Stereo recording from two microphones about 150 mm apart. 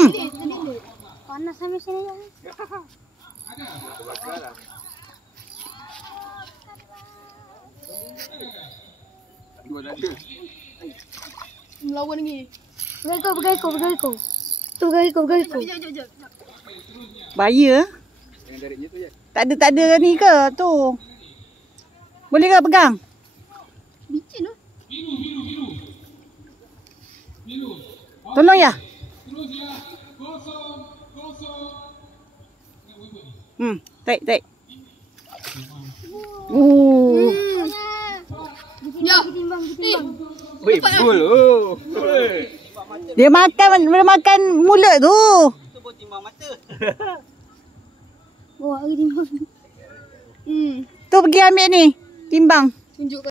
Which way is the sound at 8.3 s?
50° left (ahead or behind).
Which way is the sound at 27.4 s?
45° left (ahead or behind).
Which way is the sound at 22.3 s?
10° right (ahead or behind).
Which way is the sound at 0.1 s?
25° left (ahead or behind).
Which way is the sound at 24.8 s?
45° left (ahead or behind).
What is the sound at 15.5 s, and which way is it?
Speech, 20° left (ahead or behind).